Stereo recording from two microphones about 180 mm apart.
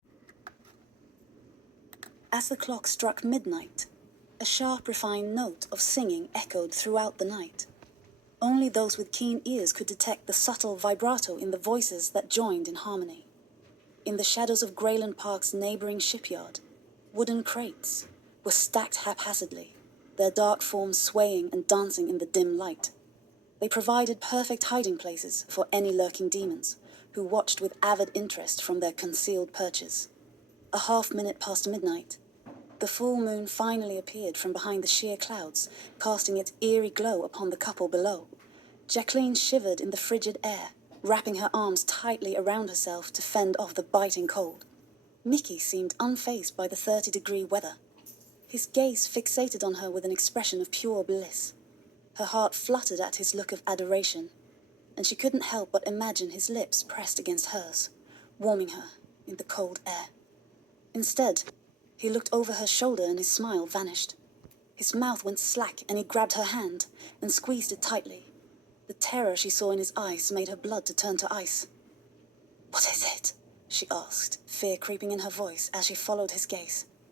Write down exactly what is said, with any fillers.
As the clock struck midnight, a sharp, refined note of singing echoed throughout the night. Only those with keen ears could detect the subtle vibrato in the voices that joined in harmony. In the shadows of Greyland Park's neighboring shipyard, wooden crates were stacked haphazardly, their dark forms swaying and dancing in the dim light. They provided perfect hiding places for any lurking demons, who watched with avid interest from their concealed perches. A half minute past midnight, the full moon finally appeared from behind the sheer clouds, casting its eerie glow upon the couple below. Jacqueline shivered in the frigid air, wrapping her arms tightly around herself to fend off the biting cold. Mickey seemed unfazed by the thirty-degree weather. His gaze fixated on her with an expression of pure bliss. Her heart fluttered at his look of adoration, and she couldn't help but imagine his lips pressed against hers, warming her in the cold air. Instead, he looked over her shoulder and his smile vanished. His mouth went slack and he grabbed her hand and squeezed it tightly. The terror she saw in his eyes made her blood to turn to ice. "What is it?" she asked, fear creeping in her voice as she followed his gaze.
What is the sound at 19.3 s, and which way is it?
Speech, 30° right (ahead or behind).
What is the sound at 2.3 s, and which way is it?
Speech, 35° right (ahead or behind).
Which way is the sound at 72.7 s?
30° right (ahead or behind).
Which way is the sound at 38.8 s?
30° right (ahead or behind).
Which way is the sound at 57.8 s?
30° right (ahead or behind).